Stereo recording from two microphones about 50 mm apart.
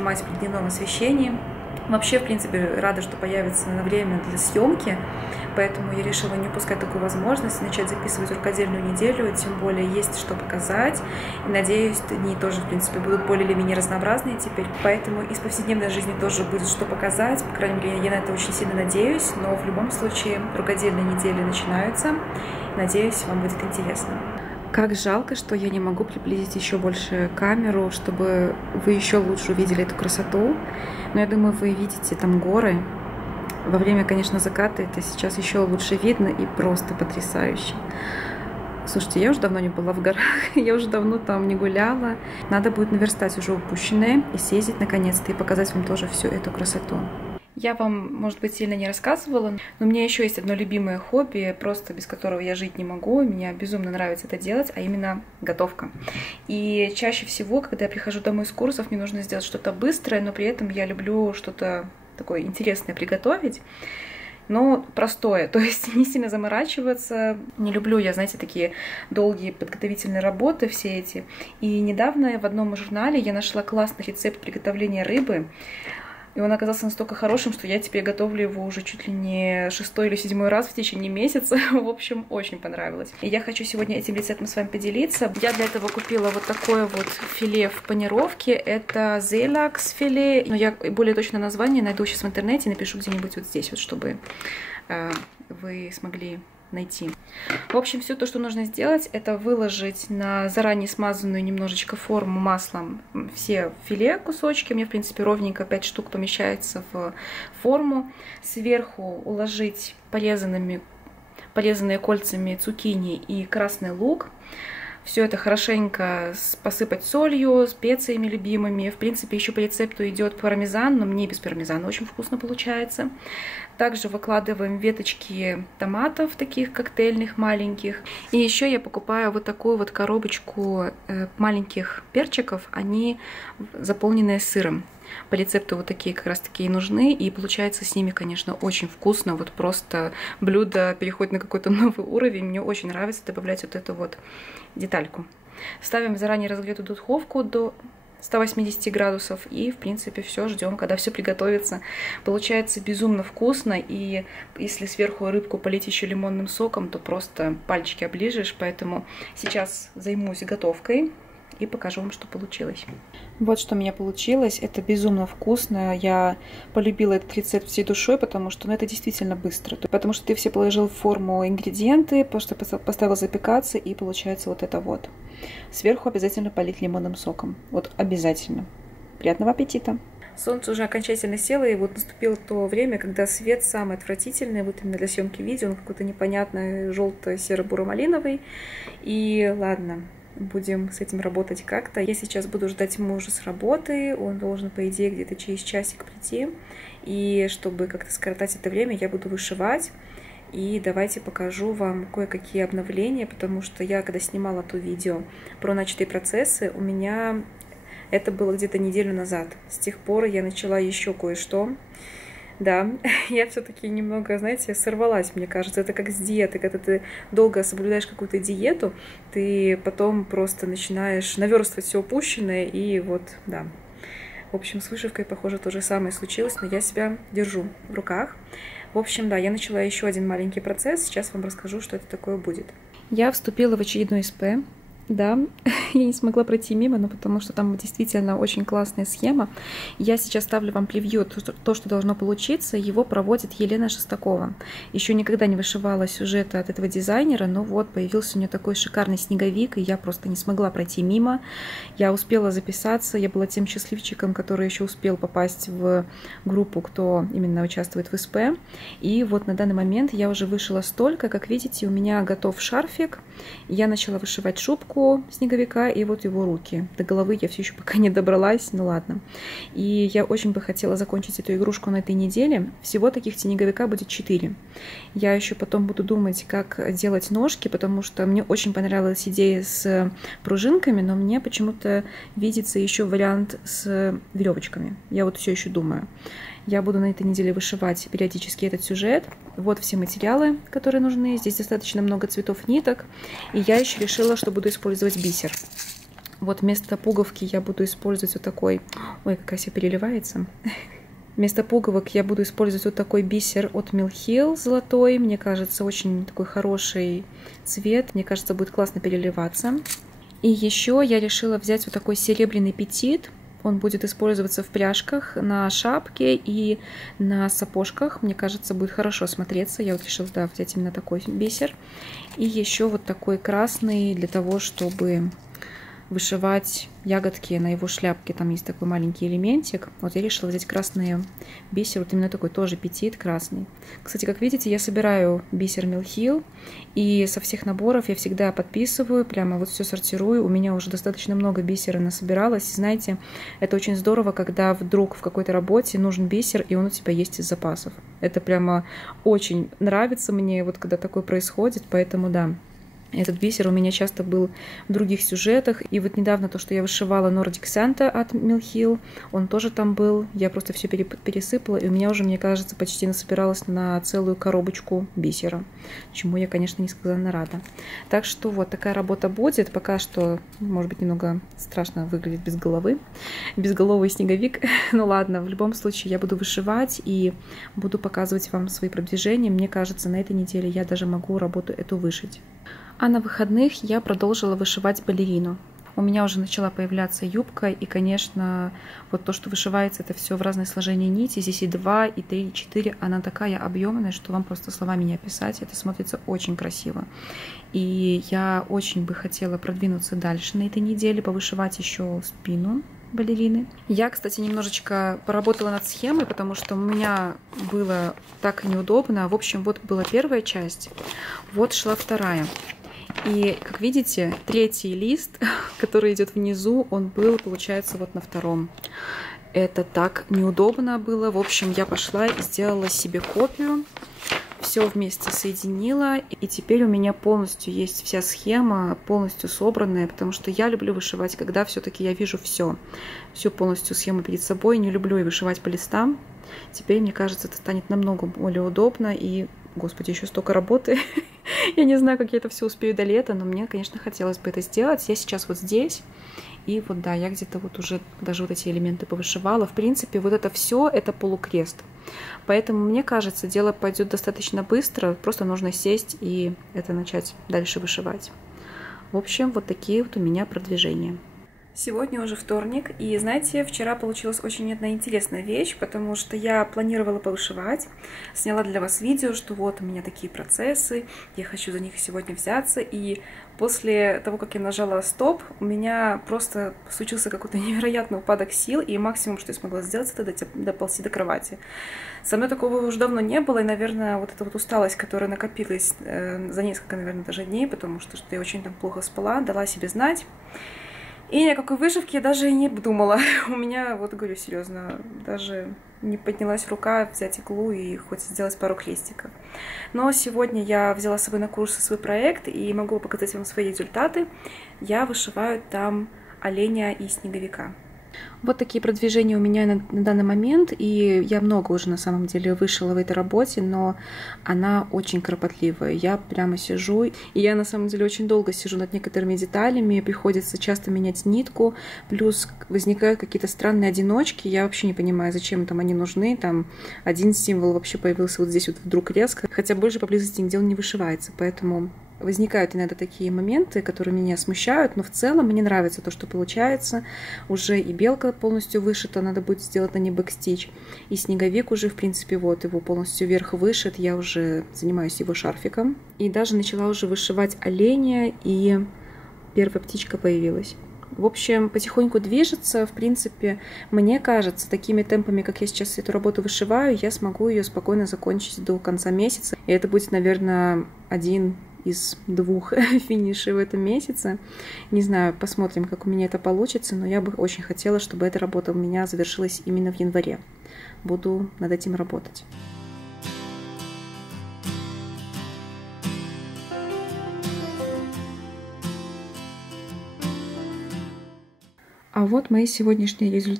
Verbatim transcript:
Мать при дневном освещении. Вообще, в принципе, рада, что появится на время для съемки, поэтому я решила не упускать такую возможность, начать записывать рукодельную неделю, тем более есть что показать. И надеюсь, дни тоже, в принципе, будут более или менее разнообразные теперь, поэтому из повседневной жизни тоже будет что показать, по крайней мере, я на это очень сильно надеюсь, но в любом случае рукодельные недели начинаются, надеюсь, вам будет интересно. Как жалко, что я не могу приблизить еще больше камеру, чтобы вы еще лучше увидели эту красоту. Но я думаю, вы видите там горы. Во время, конечно, заката это сейчас еще лучше видно и просто потрясающе. Слушайте, я уже давно не была в горах, я уже давно там не гуляла. Надо будет наверстать уже упущенное и съездить наконец-то и показать вам тоже всю эту красоту. Я вам, может быть, сильно не рассказывала, но у меня еще есть одно любимое хобби, просто без которого я жить не могу. Мне безумно нравится это делать, а именно готовка. И чаще всего, когда я прихожу домой с курсов, мне нужно сделать что-то быстрое, но при этом я люблю что-то такое интересное приготовить. Но простое, то есть не сильно заморачиваться. Не люблю я, знаете, такие долгие подготовительные работы все эти. И недавно в одном журнале я нашла классный рецепт приготовления рыбы. И он оказался настолько хорошим, что я теперь готовлю его уже чуть ли не шестой или седьмой раз в течение месяца. В общем, очень понравилось. И я хочу сегодня этим рецептом с вами поделиться. Я для этого купила вот такое вот филе в панировке. Это зейлакс-филе. Но я более точное название найду сейчас в интернете и напишу где-нибудь вот здесь, вот, чтобы э, вы смогли найти. В общем, все то, что нужно сделать, это выложить на заранее смазанную немножечко форму маслом все филе кусочки. Мне, в принципе, ровненько пять штук помещается в форму. Сверху уложить порезанными, порезанные кольцами цукини и красный лук. Все это хорошенько посыпать солью, специями любимыми. В принципе, еще по рецепту идет пармезан, но мне без пармезана очень вкусно получается. Также выкладываем веточки томатов, таких коктейльных, маленьких. И еще я покупаю вот такую вот коробочку маленьких перчиков. Они заполненные сыром. По рецепту вот такие как раз таки и нужны. И получается с ними, конечно, очень вкусно. Вот просто блюдо переходит на какой-то новый уровень. Мне очень нравится добавлять вот эту вот детальку. Ставим заранее разогретую духовку до ста восьмидесяти градусов. И, в принципе, все ждем, когда все приготовится. Получается безумно вкусно. И если сверху рыбку полить еще лимонным соком, то просто пальчики оближешь. Поэтому сейчас займусь готовкой и покажу вам, что получилось. Вот что у меня получилось. Это безумно вкусно. Я полюбила этот рецепт всей душой, потому что ну, это действительно быстро. Потому что ты все положил в форму ингредиенты, просто поставил запекаться, и получается вот это вот. Сверху обязательно полить лимонным соком. Вот обязательно. Приятного аппетита! Солнце уже окончательно село, и вот наступило то время, когда свет самый отвратительный, вот именно для съемки видео, он какой-то непонятный, желто-серо-буро-малиновый. И ладно, будем с этим работать как-то. Я сейчас буду ждать мужа с работы, он должен, по идее, где-то через часик прийти. И чтобы как-то скоротать это время, я буду вышивать. И давайте покажу вам кое-какие обновления, потому что я, когда снимала то видео про начатые процессы, у меня... Это было где-то неделю назад. С тех пор я начала еще кое-что. Да, я все-таки немного, знаете, сорвалась, мне кажется. Это как с диеты. Когда ты долго соблюдаешь какую-то диету, ты потом просто начинаешь наверстывать все упущенное. И вот, да. В общем, с вышивкой, похоже, то же самое случилось, но я себя держу в руках. В общем, да, я начала еще один маленький процесс. Сейчас вам расскажу, что это такое будет. Я вступила в очередной СП. Да, я не смогла пройти мимо, но потому что там действительно очень классная схема. Я сейчас ставлю вам превью, то, что должно получиться. Его проводит Елена Шестакова. Еще никогда не вышивала сюжета от этого дизайнера, но вот появился у нее такой шикарный снеговик, и я просто не смогла пройти мимо. Я успела записаться, я была тем счастливчиком, который еще успел попасть в группу, кто именно участвует в СП. И вот на данный момент я уже вышила столько, как видите, у меня готов шарфик. Я начала вышивать шубку снеговика и вот его руки. До головы я все еще пока не добралась, ну ладно. И я очень бы хотела закончить эту игрушку на этой неделе. Всего таких снеговика будет четыре. Я еще потом буду думать, как делать ножки, потому что мне очень понравилась идея с пружинками, но мне почему-то видится еще вариант с веревочками. Я вот все еще думаю. Я буду на этой неделе вышивать периодически этот сюжет. Вот все материалы, которые нужны. Здесь достаточно много цветов, ниток. И я еще решила, что буду использовать бисер. Вот вместо пуговки я буду использовать вот такой... Ой, как красиво переливается. Вместо пуговок я буду использовать вот такой бисер от Mill Hill золотой. Мне кажется, очень такой хороший цвет. Мне кажется, будет классно переливаться. И еще я решила взять вот такой серебряный петит. Он будет использоваться в пряжках на шапке и на сапожках. Мне кажется, будет хорошо смотреться. Я вот решила, да, взять именно такой бисер. И еще вот такой красный для того, чтобы вышивать ягодки на его шляпке. Там есть такой маленький элементик. Вот я решила взять красный бисер. Вот именно такой тоже петит красный. Кстати, как видите, я собираю бисер Mill Hill. И со всех наборов я всегда подписываю. Прямо вот все сортирую. У меня уже достаточно много бисера насобиралось. Знаете, это очень здорово, когда вдруг в какой-то работе нужен бисер, и он у тебя есть из запасов. Это прямо очень нравится мне, вот когда такое происходит. Поэтому да. Этот бисер у меня часто был в других сюжетах. И вот недавно то, что я вышивала Nordic Santa от Mill Hill, он тоже там был. Я просто все пересыпала, и у меня уже, мне кажется, почти насобиралась на целую коробочку бисера. Чему я, конечно, несказанно рада. Так что вот такая работа будет. Пока что, может быть, немного страшно выглядит без головы. Безголовый снеговик. Ну ладно, в любом случае я буду вышивать и буду показывать вам свои продвижения. Мне кажется, на этой неделе я даже могу работу эту вышить. А на выходных я продолжила вышивать балерину. У меня уже начала появляться юбка, и, конечно, вот то, что вышивается, это все в разное сложение нити. Здесь и два, и три, и четыре. Она такая объемная, что вам просто словами не описать. Это смотрится очень красиво. И я очень бы хотела продвинуться дальше на этой неделе, повышивать еще спину балерины. Я, кстати, немножечко поработала над схемой, потому что у меня было так неудобно. В общем, вот была первая часть, вот шла вторая. И, как видите, третий лист, который идет внизу, он был, получается, вот на втором. Это так неудобно было. В общем, я пошла и сделала себе копию. Все вместе соединила, и теперь у меня полностью есть вся схема, полностью собранная, потому что я люблю вышивать, когда все-таки я вижу все, всю полностью схему перед собой, не люблю и вышивать по листам. Теперь, мне кажется, это станет намного более удобно, и, господи, еще столько работы. Я не знаю, как я это все успею до лета, но мне, конечно, хотелось бы это сделать. Я сейчас вот здесь. И вот, да, я где-то вот уже даже вот эти элементы повышивала. В принципе, вот это все, это полукрест. Поэтому, мне кажется, дело пойдет достаточно быстро. Просто нужно сесть и это начать дальше вышивать. В общем, вот такие вот у меня продвижения. Сегодня уже вторник, и, знаете, вчера получилась очень одна интересная вещь, потому что я планировала повышивать, сняла для вас видео, что вот у меня такие процессы, я хочу за них сегодня взяться, и после того, как я нажала стоп, у меня просто случился какой-то невероятный упадок сил, и максимум, что я смогла сделать, это доползти до кровати. Со мной такого уже давно не было, и, наверное, вот эта вот усталость, которая накопилась э, за несколько, наверное, даже дней, потому что, что я очень там плохо спала, дала себе знать. И ни о какой вышивке я даже и не думала. У меня, вот говорю серьезно, даже не поднялась рука взять иглу и хоть сделать пару крестиков. Но сегодня я взяла с собой на курсы свой проект и могу показать вам свои результаты. Я вышиваю там оленя и снеговика. Вот такие продвижения у меня на, на данный момент, и я много уже на самом деле вышила в этой работе, но она очень кропотливая. Я прямо сижу, и я на самом деле очень долго сижу над некоторыми деталями, приходится часто менять нитку, плюс возникают какие-то странные одиночки, я вообще не понимаю, зачем там они нужны, там один символ вообще появился вот здесь вот вдруг резко, хотя больше поблизости нигде он не вышивается, поэтому... Возникают иногда такие моменты, которые меня смущают, но в целом мне нравится то, что получается. Уже и белка полностью вышита, надо будет сделать на ней бэкстич. И снеговик уже, в принципе, вот его полностью вверх вышит. Я уже занимаюсь его шарфиком. И даже начала уже вышивать оленя, и первая птичка появилась. В общем, потихоньку движется. В принципе, мне кажется, такими темпами, как я сейчас эту работу вышиваю, я смогу ее спокойно закончить до конца месяца. И это будет, наверное, один из двух финишей в этом месяце. Не знаю, посмотрим, как у меня это получится, но я бы очень хотела, чтобы эта работа у меня завершилась именно в январе. Буду над этим работать. А вот мои сегодняшние результаты.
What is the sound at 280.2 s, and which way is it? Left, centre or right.
Speech, centre.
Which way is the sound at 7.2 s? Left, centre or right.
Centre.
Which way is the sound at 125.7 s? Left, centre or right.
Centre.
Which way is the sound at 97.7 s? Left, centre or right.
Right.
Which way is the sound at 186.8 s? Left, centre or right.
Centre.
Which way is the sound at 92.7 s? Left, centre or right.
Centre.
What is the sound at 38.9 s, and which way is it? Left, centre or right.
Speech, centre.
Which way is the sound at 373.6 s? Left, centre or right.
Centre.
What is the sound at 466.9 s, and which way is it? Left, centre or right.
Speech, centre.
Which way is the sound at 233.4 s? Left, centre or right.
Centre.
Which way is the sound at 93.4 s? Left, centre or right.
Right.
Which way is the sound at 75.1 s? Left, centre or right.
Centre.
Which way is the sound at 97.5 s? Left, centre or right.
Centre.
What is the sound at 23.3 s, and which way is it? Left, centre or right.
Speech, centre.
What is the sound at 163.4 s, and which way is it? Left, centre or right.
Speech, centre.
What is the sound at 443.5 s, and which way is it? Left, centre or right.
A woman's voice, centre.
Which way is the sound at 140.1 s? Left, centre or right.
Centre.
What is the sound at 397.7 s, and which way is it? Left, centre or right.
Speech, centre.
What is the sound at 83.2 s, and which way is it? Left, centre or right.
Speech, right.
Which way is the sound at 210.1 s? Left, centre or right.
Centre.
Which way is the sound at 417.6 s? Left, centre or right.
Centre.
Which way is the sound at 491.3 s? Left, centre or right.
Centre.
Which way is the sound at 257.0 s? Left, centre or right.
Centre.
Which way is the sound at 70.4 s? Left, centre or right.
Right.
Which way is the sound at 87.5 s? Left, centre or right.
Centre.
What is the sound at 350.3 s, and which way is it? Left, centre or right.
Speech, centre.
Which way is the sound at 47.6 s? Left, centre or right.
Centre.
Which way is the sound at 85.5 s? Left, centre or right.
Centre.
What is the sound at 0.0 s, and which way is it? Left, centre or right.
A woman's voice, centre.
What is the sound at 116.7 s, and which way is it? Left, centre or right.
Speech, right.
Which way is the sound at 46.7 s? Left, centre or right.
Centre.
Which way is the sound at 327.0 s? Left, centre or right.
Centre.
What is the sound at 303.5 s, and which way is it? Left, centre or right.
Speech, centre.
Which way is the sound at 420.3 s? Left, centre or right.
Centre.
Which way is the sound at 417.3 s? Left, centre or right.
Centre.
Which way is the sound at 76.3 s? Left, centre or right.
Centre.